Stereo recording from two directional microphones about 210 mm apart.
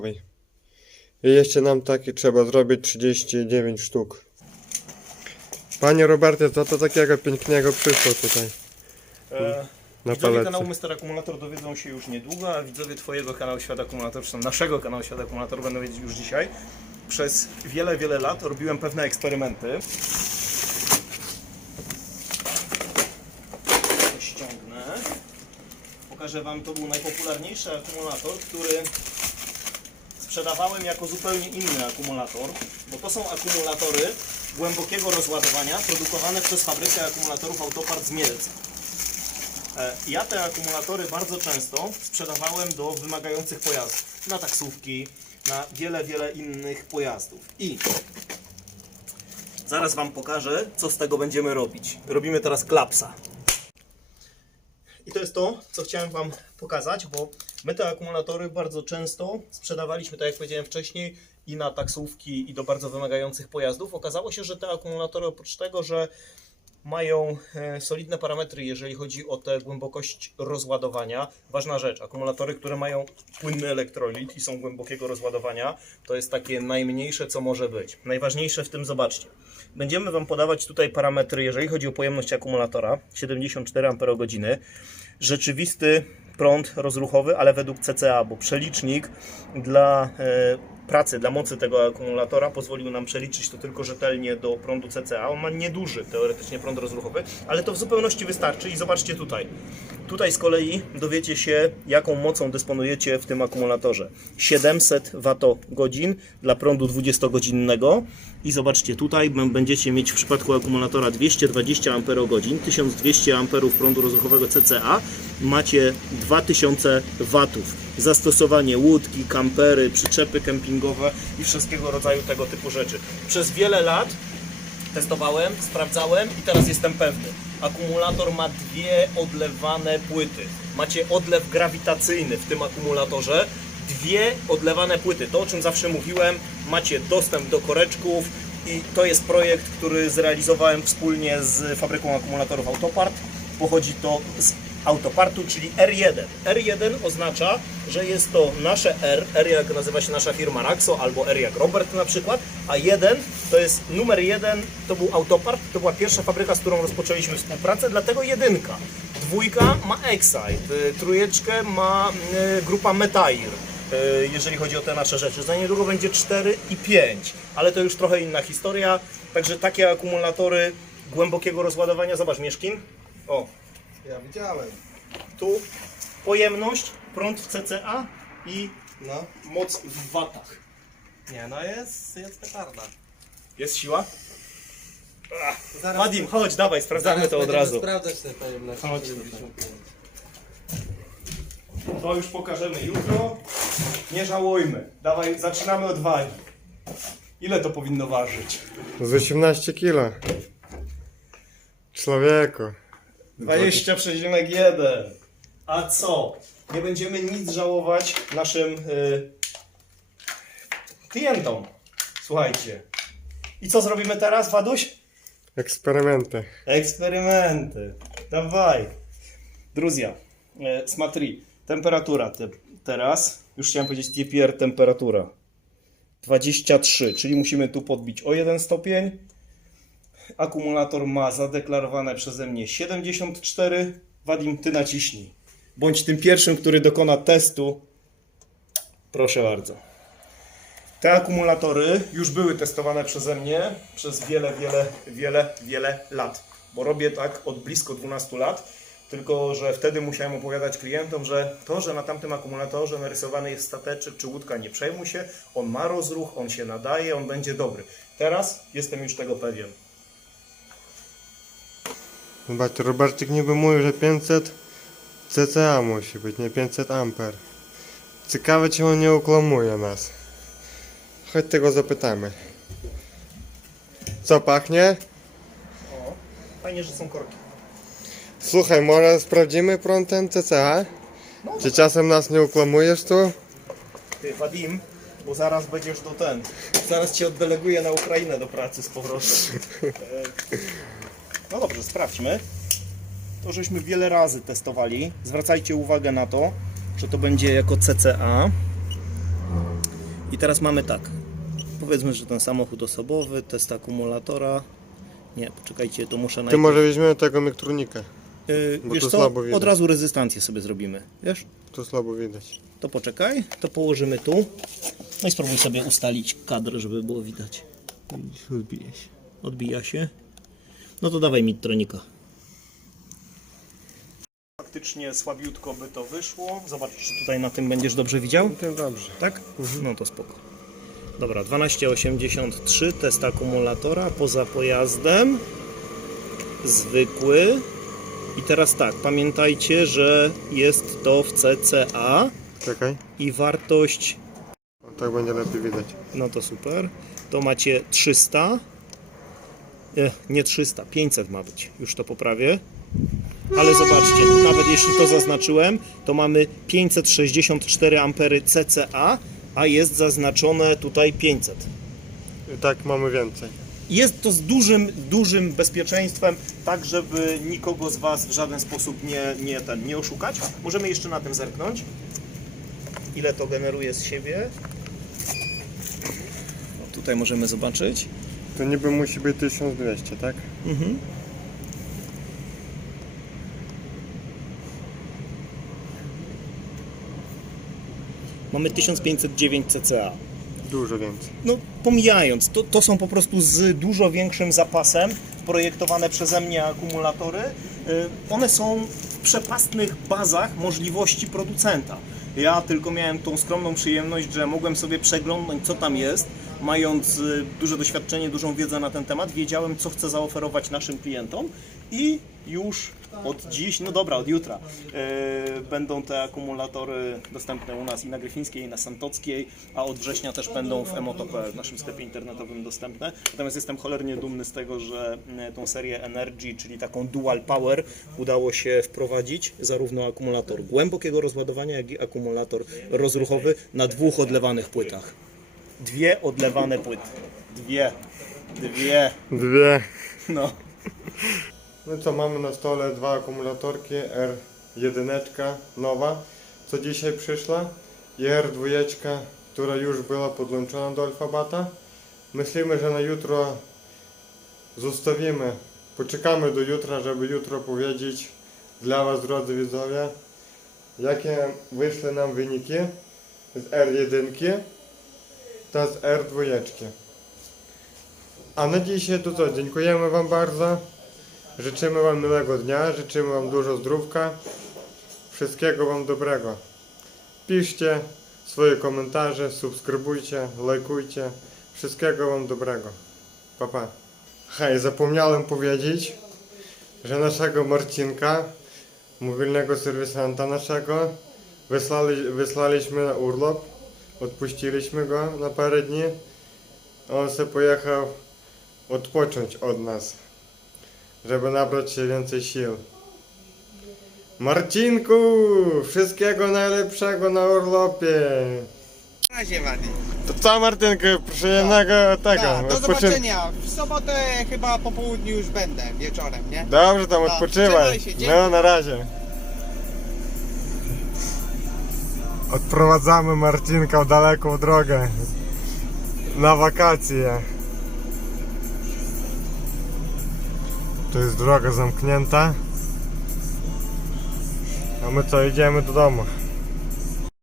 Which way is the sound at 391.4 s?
45° right (ahead or behind).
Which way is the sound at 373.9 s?
55° right (ahead or behind).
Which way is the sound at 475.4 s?
Centre (ahead or behind).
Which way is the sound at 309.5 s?
55° right (ahead or behind).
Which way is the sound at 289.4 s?
5° right (ahead or behind).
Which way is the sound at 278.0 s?
Centre (ahead or behind).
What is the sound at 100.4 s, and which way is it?
A man's voice, 10° right (ahead or behind).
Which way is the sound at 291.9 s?
30° right (ahead or behind).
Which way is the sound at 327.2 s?
40° right (ahead or behind).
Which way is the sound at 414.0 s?
10° right (ahead or behind).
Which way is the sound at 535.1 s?
5° right (ahead or behind).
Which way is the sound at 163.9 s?
10° right (ahead or behind).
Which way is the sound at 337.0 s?
45° right (ahead or behind).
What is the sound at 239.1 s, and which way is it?
A man's voice, 35° right (ahead or behind).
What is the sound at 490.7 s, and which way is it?
Speech, centre (ahead or behind).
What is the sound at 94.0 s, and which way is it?
Speech, 5° right (ahead or behind).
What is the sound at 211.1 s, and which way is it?
Speech, 15° right (ahead or behind).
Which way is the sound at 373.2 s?
50° right (ahead or behind).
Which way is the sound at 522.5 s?
15° right (ahead or behind).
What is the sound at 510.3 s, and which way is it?
Speech, 5° left (ahead or behind).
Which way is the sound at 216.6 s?
45° right (ahead or behind).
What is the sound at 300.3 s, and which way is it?
A man's voice, 55° right (ahead or behind).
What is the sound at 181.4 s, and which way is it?
A man's voice, 10° right (ahead or behind).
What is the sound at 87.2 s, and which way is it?
Speech, 10° right (ahead or behind).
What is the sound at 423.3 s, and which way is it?
Speech, 15° right (ahead or behind).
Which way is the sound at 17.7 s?
10° right (ahead or behind).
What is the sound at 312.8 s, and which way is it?
Speech, 50° right (ahead or behind).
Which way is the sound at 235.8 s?
55° right (ahead or behind).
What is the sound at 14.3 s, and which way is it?
A man's voice, 10° right (ahead or behind).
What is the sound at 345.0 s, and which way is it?
Speech, centre (ahead or behind).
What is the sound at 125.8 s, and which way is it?
Speech, centre (ahead or behind).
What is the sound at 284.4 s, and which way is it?
A man's voice, 10° right (ahead or behind).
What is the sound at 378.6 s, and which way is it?
Speech, 10° right (ahead or behind).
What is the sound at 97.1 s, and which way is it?
Speech, 5° right (ahead or behind).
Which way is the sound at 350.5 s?
50° right (ahead or behind).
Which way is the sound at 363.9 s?
55° right (ahead or behind).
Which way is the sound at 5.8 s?
5° right (ahead or behind).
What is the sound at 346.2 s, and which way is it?
Speech, 45° right (ahead or behind).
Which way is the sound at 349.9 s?
45° right (ahead or behind).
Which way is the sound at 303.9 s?
50° right (ahead or behind).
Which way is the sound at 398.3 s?
20° right (ahead or behind).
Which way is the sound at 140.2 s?
10° right (ahead or behind).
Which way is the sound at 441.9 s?
5° left (ahead or behind).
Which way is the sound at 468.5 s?
Centre (ahead or behind).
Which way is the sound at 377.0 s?
50° right (ahead or behind).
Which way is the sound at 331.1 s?
50° right (ahead or behind).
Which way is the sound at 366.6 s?
20° right (ahead or behind).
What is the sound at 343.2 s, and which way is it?
Speech, 45° right (ahead or behind).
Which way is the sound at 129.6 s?
Centre (ahead or behind).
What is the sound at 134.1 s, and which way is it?
A man's voice, 10° right (ahead or behind).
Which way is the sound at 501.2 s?
Centre (ahead or behind).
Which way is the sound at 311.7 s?
5° left (ahead or behind).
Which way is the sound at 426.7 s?
45° right (ahead or behind).